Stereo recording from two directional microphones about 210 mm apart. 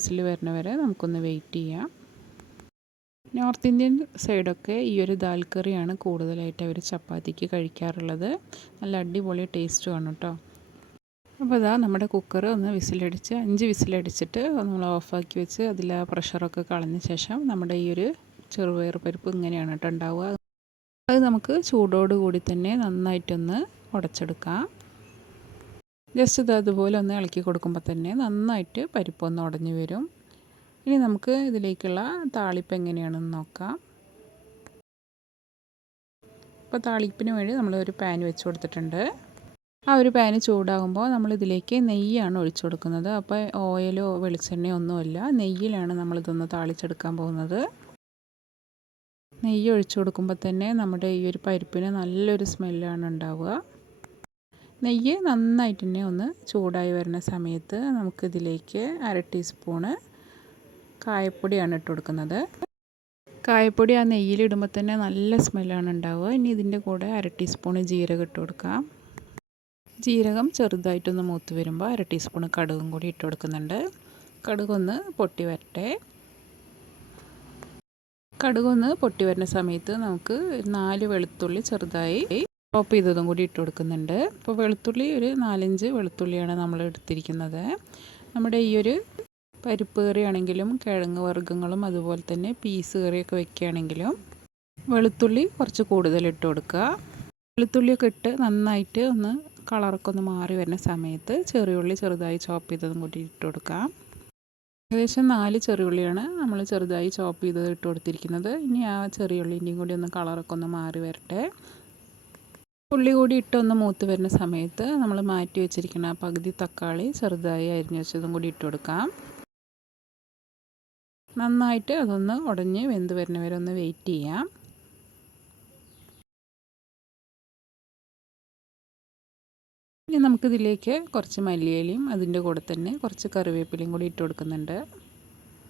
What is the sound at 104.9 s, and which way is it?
Speech, 25° right (ahead or behind).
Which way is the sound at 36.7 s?
20° right (ahead or behind).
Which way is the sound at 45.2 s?
20° right (ahead or behind).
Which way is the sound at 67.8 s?
30° right (ahead or behind).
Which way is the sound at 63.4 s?
35° right (ahead or behind).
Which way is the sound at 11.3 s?
30° right (ahead or behind).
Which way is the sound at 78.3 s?
25° right (ahead or behind).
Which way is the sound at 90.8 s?
25° right (ahead or behind).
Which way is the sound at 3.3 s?
30° right (ahead or behind).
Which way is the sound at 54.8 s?
20° right (ahead or behind).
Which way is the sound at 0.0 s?
25° right (ahead or behind).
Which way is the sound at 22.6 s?
35° right (ahead or behind).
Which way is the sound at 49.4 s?
25° right (ahead or behind).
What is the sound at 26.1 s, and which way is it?
Speech, 30° right (ahead or behind).